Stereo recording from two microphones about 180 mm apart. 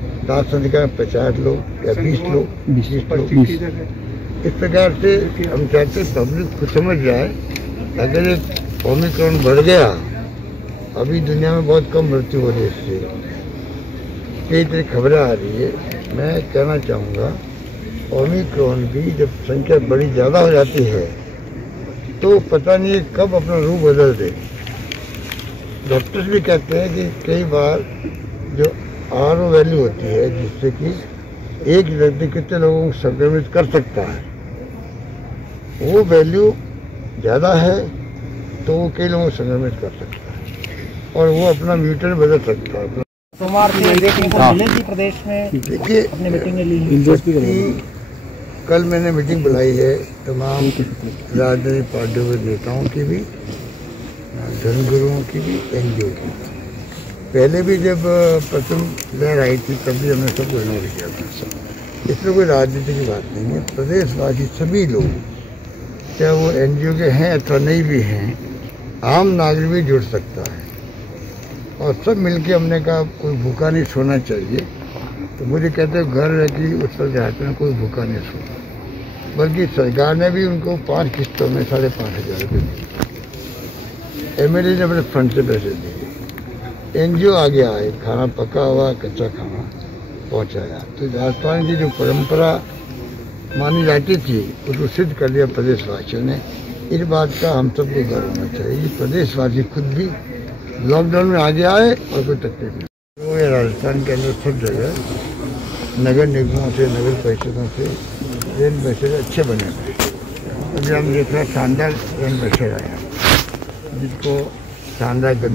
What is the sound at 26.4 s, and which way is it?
Speech, 20° right (ahead or behind).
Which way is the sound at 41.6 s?
10° right (ahead or behind).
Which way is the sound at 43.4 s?
35° left (ahead or behind).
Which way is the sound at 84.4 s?
5° right (ahead or behind).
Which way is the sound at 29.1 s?
15° right (ahead or behind).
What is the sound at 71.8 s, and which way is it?
Speech, centre (ahead or behind).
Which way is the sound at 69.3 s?
Centre (ahead or behind).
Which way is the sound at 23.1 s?
15° right (ahead or behind).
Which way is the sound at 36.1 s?
20° right (ahead or behind).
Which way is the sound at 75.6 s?
Centre (ahead or behind).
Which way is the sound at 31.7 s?
15° right (ahead or behind).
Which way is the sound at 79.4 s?
5° left (ahead or behind).